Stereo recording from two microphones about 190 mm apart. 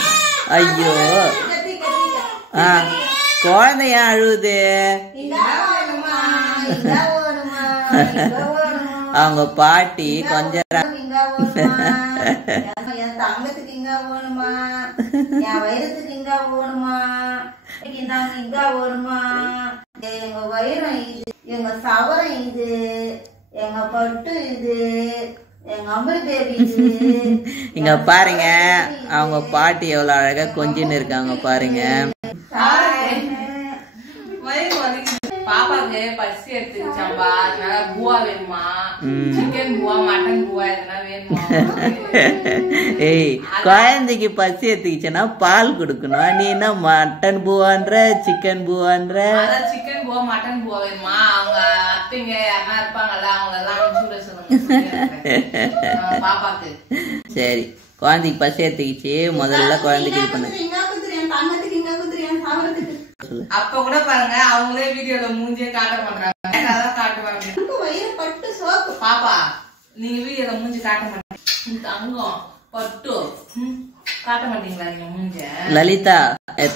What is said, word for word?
ஐயோ ஆ குழந்தைய அழுது அவங்க பாட்டி கொஞ்சம் தங்கத்துக்கு இங்க போகணுமா என் வயிறத்துக்கு இங்க போகணுமா இங்க போகணுமா எங்க வயிறம் இது எங்க சவரம் இது எங்க பட்டு இது எங்க அம்மா பேபி இது இங்க பாருங்க அவங்க பாட்டி எவ்வளவு அழகா கொஞ்சின்னு இருக்காங்க பாருங்க பாப்பாக்கு பசி எடுத்துச்சாம்பா அதனால பூவா வேணுமா சிக்கன் பூவா மட்டன் பூவா எதுனா வேணுமா ஏய் குழந்தைக்கு பசி எடுத்துக்கிச்சுன்னா பால் கொடுக்கணும் நீ என்ன மட்டன் பூவான்ற சிக்கன் பூவான்ற அதான் சிக்கன் பூவா மட்டன் பூவா வேணுமா அவங்க அத்தைங்க யாரா இருப்பாங்கல்ல அவங்க எல்லாம் அனுப்பிச்சு சொல்லுங்க பாப்பாக்கு சரி குழந்தைக்கு பசி எடுத்துக்கிச்சு முதல்ல குழந்தைக்கு இது பண்ணு அப்ப கூட பாருங்க அவங்களே வீடியோல மூஞ்சியே காட்ட மாட்டாங்க அதான் காட்டுவாங்க வயிறு பட்டு சோப்பு பாப்பா நீங்க வீடியோல மூஞ்சி காட்ட மாட்டீங்க தங்கம் பட்டு காட்ட மாட்டீங்களா நீங்க மூஞ்சி லலிதா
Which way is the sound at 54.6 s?
15° right (ahead or behind).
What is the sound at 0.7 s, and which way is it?
A woman's voice, 10° right (ahead or behind).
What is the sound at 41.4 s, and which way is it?
A woman's voice, 5° right (ahead or behind).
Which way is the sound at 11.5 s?
15° right (ahead or behind).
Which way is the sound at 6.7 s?
15° right (ahead or behind).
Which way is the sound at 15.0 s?
15° right (ahead or behind).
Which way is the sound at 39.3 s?
Centre (ahead or behind).